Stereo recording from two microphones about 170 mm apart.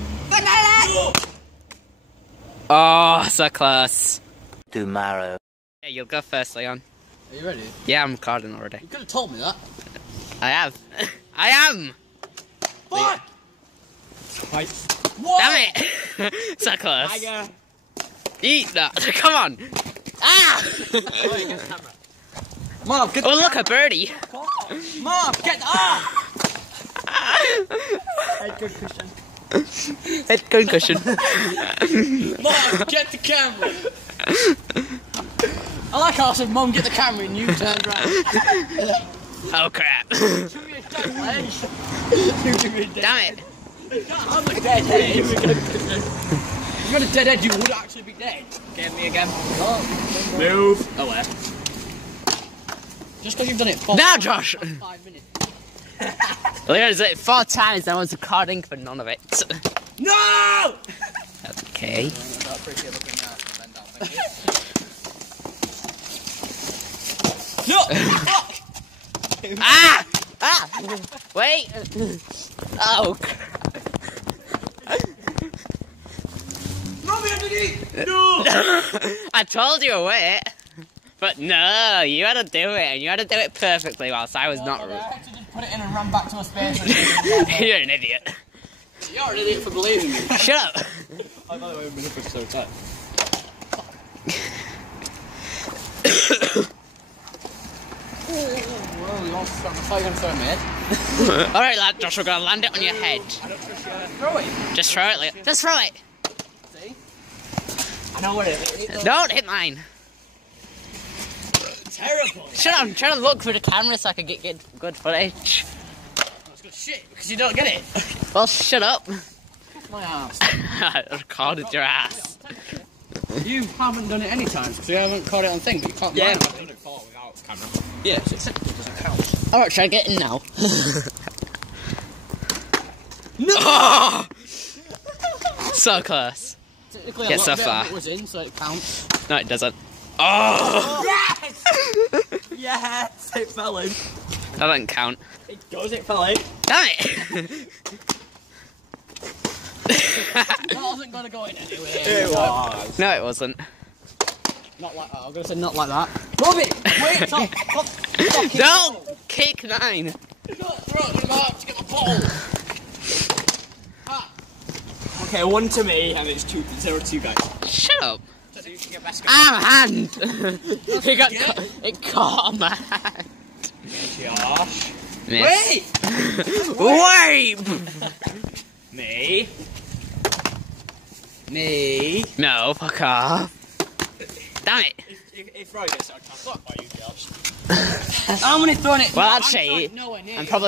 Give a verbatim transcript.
Oh, so close. Tomorrow. Yeah, you'll go first, Leon. Are you ready? Yeah, I'm recording already. You could have told me that. I have. I am! Fuck! Right. What? Damn it! So close. Tiger. Eat that. Come on. Ah! Mom, get oh, look, a birdie. Mom, get off! Head good cushion. Head good cushion. Mom, get the camera. I like how I said, Mom, get the camera and you turned around. Oh crap. Damn it. I'm a dead head. If you got a dead head, you would actually be dead. Get me again. Oh, move. Oh, where? Just because you've done it four now, Josh. Five minutes. Leon did it four times and I was recording for none of it. No! Okay. No! Ah! Ah! Wait! Oh! Mommy, underneath! No! I told you to wait, but no, you had to do it, and you had to do it perfectly whilst I was oh, not. I had to just put it in and run back to my space. You're an idiot. You're an idiot for believing me. Shut up! Oh, by the way, we've been up for so tight. Alright lad, Josh, we're gonna land it on your head. I don't trust you. Throw it. Just throw it, Leo. Just throw it. See? I know what it is. Don't hit mine. Terrible. Shut up, I'm trying to look for the camera so I can get, get good footage. Oh, it's good shit, because you don't get it. Well, shut up. My ass. I recorded your ass. You haven't done it any times, because you haven't caught it on thing, but you can't. Yeah, I've done it before without camera. Yeah, so it doesn't count. Alright, should I get in now? No! Oh! So close. Technically, get so far. It was in, so it counts. No, it doesn't. Oh! Yes! Yes! It fell in. That doesn't count. It does, it fell in. Damn it! That wasn't going to go in anyway. It was. No, it wasn't. Not like that. I was going to say not like that. Move it! Wait, stop! Stop! Stop Don't ball. Kick nine! Don't throw it to the mark to get the ball! Ah. Okay, one to me and it's two, zero to you guys. Shut up! So you can get ah, hand! it, got ca it caught on my hand. Josh. Wait! Wait! Me. Me. No, fuck off. Damn it. If, if, if Roy gets out, I can't talk about you, Josh. I'm only throwing it. Well, I'd say it. I'm probably.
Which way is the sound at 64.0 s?
65° right (ahead or behind).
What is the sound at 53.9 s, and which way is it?
Speech, 5° right (ahead or behind).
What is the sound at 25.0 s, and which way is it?
A man's voice, 20° left (ahead or behind).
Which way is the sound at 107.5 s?
30° right (ahead or behind).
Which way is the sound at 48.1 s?
55° right (ahead or behind).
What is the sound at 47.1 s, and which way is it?
Speech, 65° right (ahead or behind).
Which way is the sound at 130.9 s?
15° right (ahead or behind).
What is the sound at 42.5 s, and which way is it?
Speech, 10° right (ahead or behind).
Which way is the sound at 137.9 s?
30° right (ahead or behind).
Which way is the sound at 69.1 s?
25° right (ahead or behind).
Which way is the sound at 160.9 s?
60° right (ahead or behind).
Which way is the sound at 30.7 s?
5° right (ahead or behind).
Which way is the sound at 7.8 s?
Centre (ahead or behind).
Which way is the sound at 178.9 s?
65° right (ahead or behind).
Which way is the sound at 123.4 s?
55° right (ahead or behind).